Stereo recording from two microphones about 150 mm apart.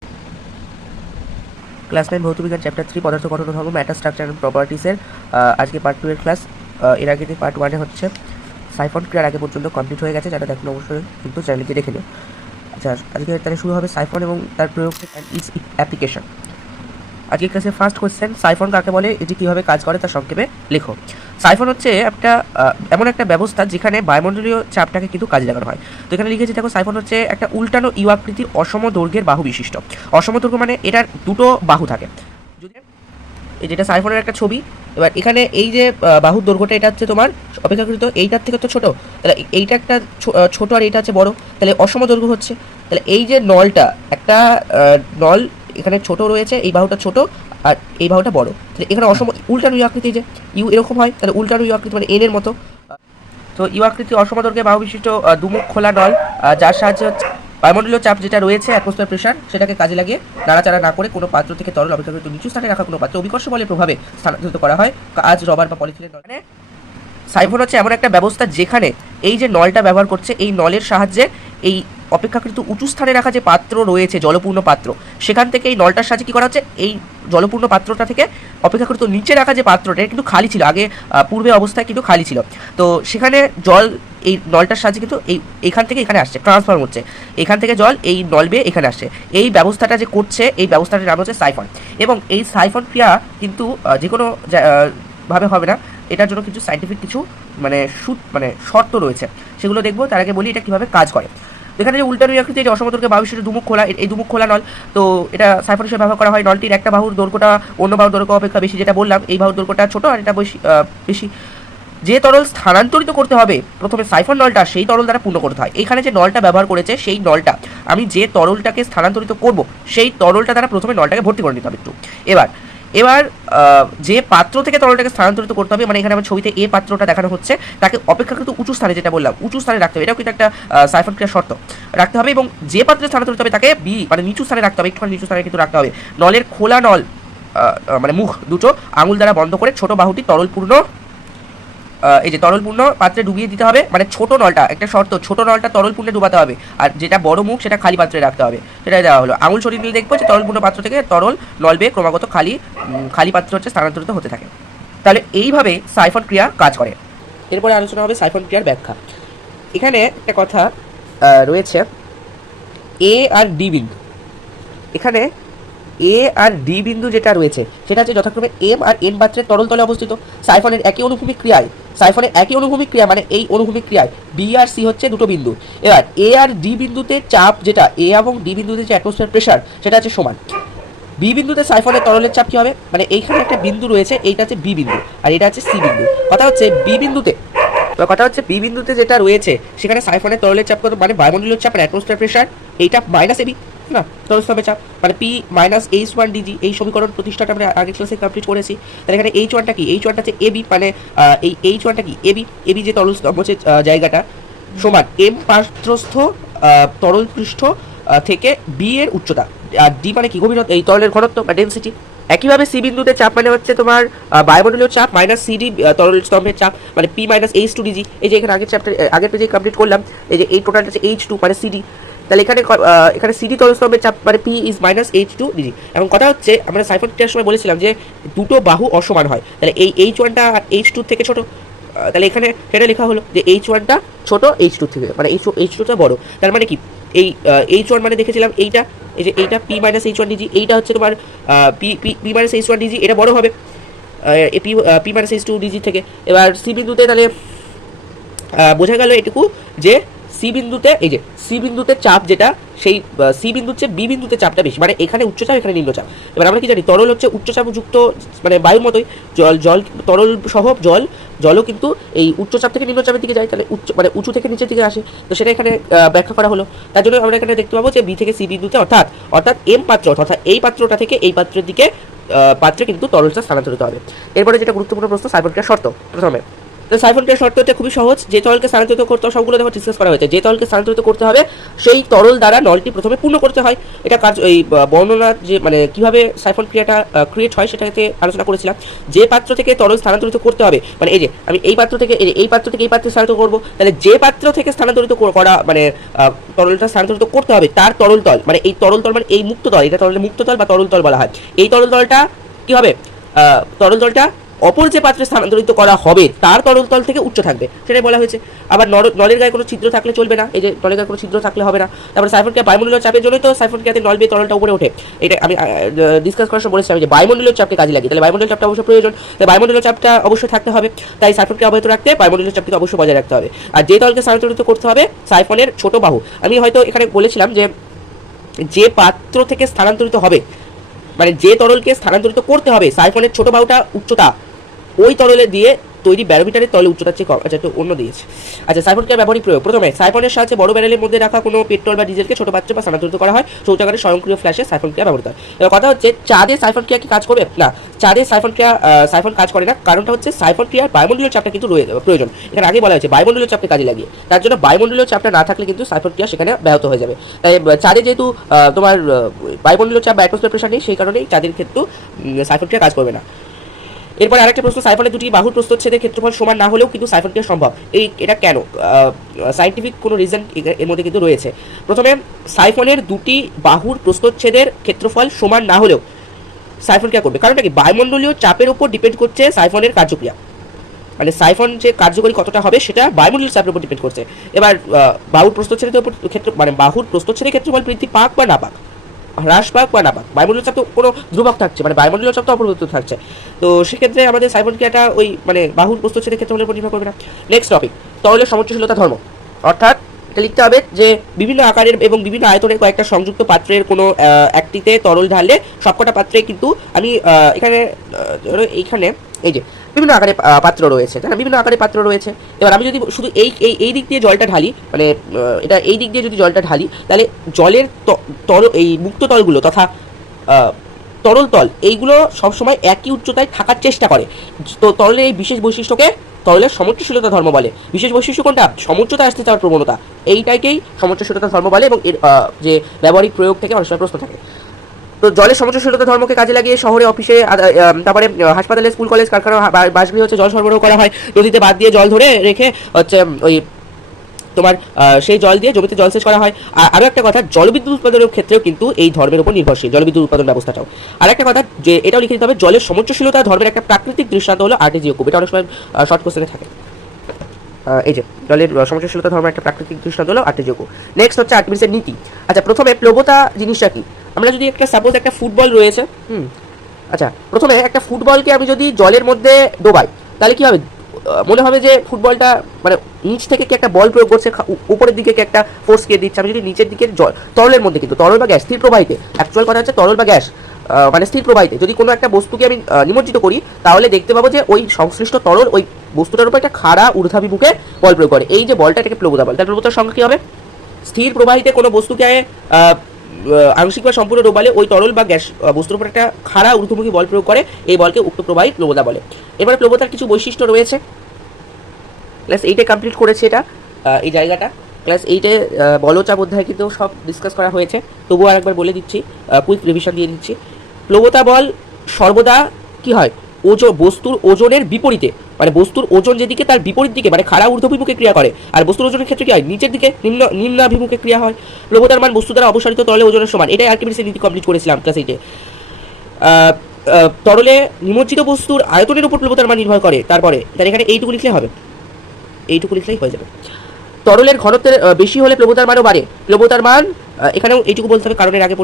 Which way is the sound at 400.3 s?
25° left (ahead or behind).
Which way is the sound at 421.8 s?
40° left (ahead or behind).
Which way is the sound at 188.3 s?
15° left (ahead or behind).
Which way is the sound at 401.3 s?
50° left (ahead or behind).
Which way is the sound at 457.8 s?
20° left (ahead or behind).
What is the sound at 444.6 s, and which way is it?
A man's voice, 45° left (ahead or behind).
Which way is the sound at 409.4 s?
30° left (ahead or behind).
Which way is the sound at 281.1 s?
30° left (ahead or behind).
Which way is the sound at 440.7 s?
65° left (ahead or behind).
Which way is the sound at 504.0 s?
45° left (ahead or behind).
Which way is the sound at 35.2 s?
50° left (ahead or behind).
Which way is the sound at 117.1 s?
5° left (ahead or behind).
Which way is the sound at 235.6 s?
40° left (ahead or behind).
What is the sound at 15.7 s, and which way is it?
Speech, 15° left (ahead or behind).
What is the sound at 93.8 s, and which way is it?
A man's voice, 10° left (ahead or behind).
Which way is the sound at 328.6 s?
45° left (ahead or behind).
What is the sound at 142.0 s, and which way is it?
Speech, centre (ahead or behind).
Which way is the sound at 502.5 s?
10° left (ahead or behind).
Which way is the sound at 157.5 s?
35° left (ahead or behind).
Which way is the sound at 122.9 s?
5° left (ahead or behind).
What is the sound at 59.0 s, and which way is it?
Speech, 45° left (ahead or behind).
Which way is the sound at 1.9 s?
5° left (ahead or behind).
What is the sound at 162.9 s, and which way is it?
Speech, 35° left (ahead or behind).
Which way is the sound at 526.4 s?
40° left (ahead or behind).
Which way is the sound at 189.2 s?
50° left (ahead or behind).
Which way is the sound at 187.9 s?
Centre (ahead or behind).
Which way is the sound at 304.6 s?
45° left (ahead or behind).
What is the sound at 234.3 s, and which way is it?
Speech, 25° left (ahead or behind).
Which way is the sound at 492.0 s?
50° left (ahead or behind).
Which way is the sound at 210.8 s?
20° left (ahead or behind).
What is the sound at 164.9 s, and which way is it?
Speech, 20° left (ahead or behind).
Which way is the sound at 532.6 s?
55° left (ahead or behind).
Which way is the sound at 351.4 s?
45° left (ahead or behind).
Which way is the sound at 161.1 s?
25° left (ahead or behind).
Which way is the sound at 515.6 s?
45° left (ahead or behind).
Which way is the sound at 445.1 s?
45° left (ahead or behind).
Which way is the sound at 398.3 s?
35° left (ahead or behind).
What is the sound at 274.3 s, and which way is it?
A man's voice, 20° left (ahead or behind).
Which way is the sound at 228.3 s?
55° left (ahead or behind).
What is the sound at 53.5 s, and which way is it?
Speech, 5° left (ahead or behind).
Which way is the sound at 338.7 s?
40° left (ahead or behind).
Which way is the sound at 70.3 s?
5° left (ahead or behind).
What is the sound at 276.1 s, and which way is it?
Speech, centre (ahead or behind).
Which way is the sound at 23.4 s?
Centre (ahead or behind).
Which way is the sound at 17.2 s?
5° left (ahead or behind).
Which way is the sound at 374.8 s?
50° left (ahead or behind).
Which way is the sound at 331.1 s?
40° left (ahead or behind).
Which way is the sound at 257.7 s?
45° left (ahead or behind).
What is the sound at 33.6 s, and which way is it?
Speech, centre (ahead or behind).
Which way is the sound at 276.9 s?
35° left (ahead or behind).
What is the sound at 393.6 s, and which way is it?
Speech, 55° left (ahead or behind).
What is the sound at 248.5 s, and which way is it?
A woman's voice, 50° left (ahead or behind).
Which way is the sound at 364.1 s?
40° left (ahead or behind).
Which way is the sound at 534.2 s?
30° left (ahead or behind).